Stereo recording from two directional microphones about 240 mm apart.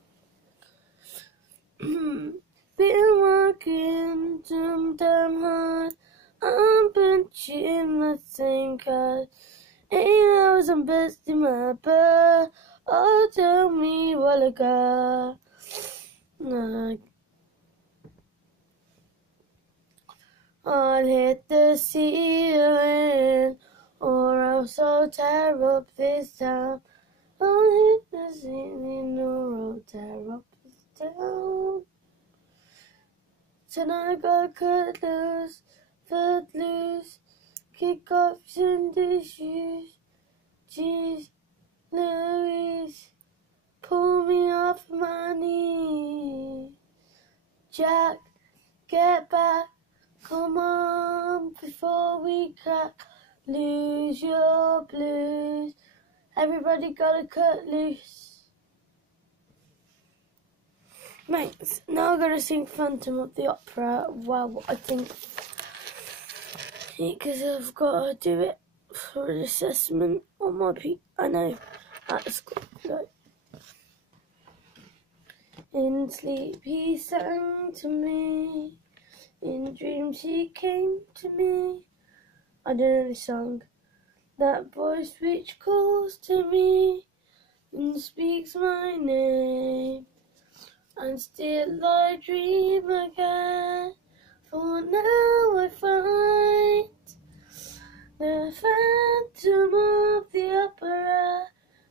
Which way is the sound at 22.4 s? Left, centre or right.
Centre.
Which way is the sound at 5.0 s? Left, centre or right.
Right.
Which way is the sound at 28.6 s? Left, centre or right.
Centre.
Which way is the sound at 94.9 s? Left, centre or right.
Centre.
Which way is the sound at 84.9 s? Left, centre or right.
Centre.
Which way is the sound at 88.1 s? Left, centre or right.
Centre.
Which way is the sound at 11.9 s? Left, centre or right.
Right.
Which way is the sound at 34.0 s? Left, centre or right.
Centre.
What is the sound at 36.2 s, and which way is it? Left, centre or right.
Child singing, right.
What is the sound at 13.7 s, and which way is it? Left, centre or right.
Child singing, centre.